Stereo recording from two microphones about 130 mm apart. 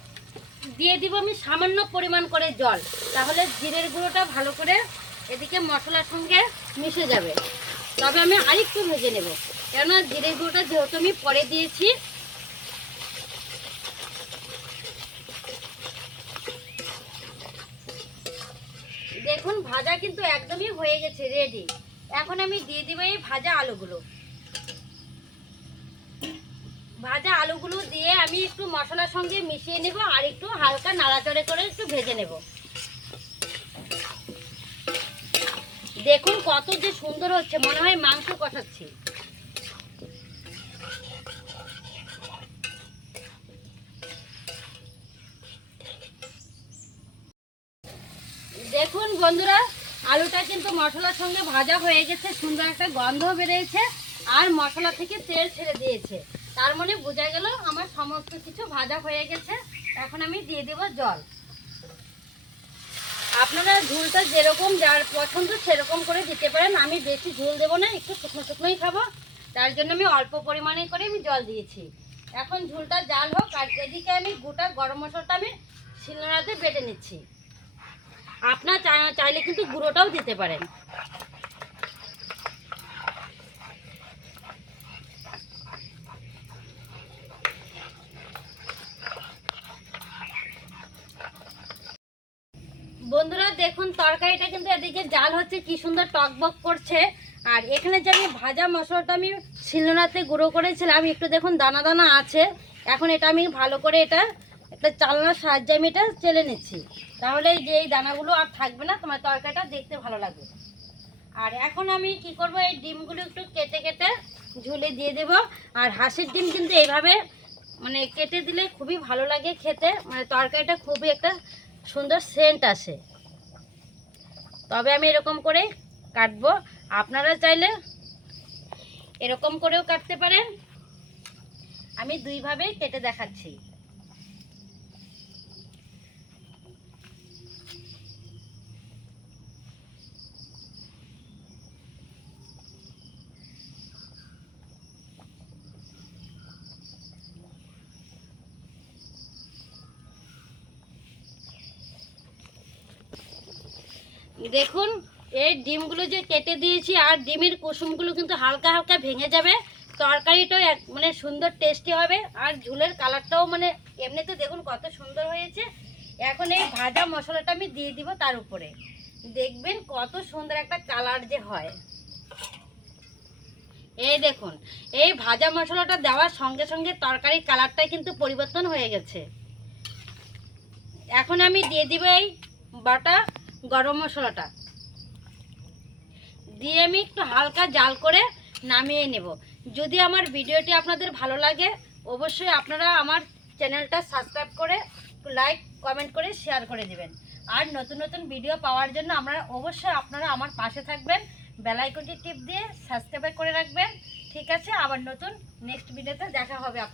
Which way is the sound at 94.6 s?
45° right (ahead or behind).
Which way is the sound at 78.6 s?
40° right (ahead or behind).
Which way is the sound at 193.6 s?
20° right (ahead or behind).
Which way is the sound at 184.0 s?
45° right (ahead or behind).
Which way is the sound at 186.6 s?
40° right (ahead or behind).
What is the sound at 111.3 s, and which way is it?
A woman's voice, 40° right (ahead or behind).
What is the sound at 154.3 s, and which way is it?
A child's voice, 45° right (ahead or behind).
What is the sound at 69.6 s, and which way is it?
Speech, 80° right.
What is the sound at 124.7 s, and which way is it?
A woman's voice, 25° right (ahead or behind).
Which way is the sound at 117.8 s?
55° right (ahead or behind).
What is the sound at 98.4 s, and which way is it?
A woman's voice, 40° right (ahead or behind).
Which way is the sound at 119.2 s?
35° right (ahead or behind).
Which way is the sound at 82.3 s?
10° right (ahead or behind).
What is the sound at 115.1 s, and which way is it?
Speech, 25° right (ahead or behind).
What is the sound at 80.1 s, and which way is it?
Dog, 15° right (ahead or behind).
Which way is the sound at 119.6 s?
15° right (ahead or behind).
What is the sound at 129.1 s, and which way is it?
Speech, 90° right.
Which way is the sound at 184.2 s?
35° right (ahead or behind).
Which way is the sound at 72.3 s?
25° right (ahead or behind).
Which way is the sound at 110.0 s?
40° right (ahead or behind).